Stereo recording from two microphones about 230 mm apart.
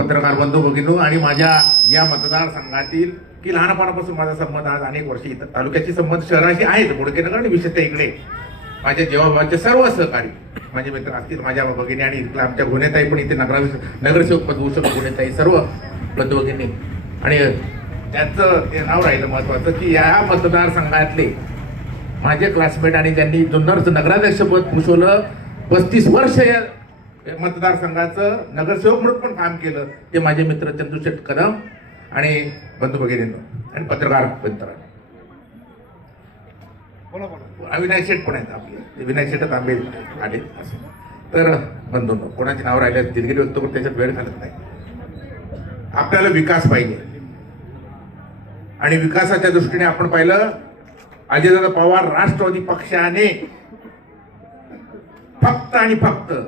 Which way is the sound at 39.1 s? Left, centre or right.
Right.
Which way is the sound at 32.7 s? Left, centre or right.
Right.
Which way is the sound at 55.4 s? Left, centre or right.
Right.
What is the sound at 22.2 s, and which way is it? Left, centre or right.
A man's voice, right.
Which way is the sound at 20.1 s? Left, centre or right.
Right.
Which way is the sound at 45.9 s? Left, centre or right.
Right.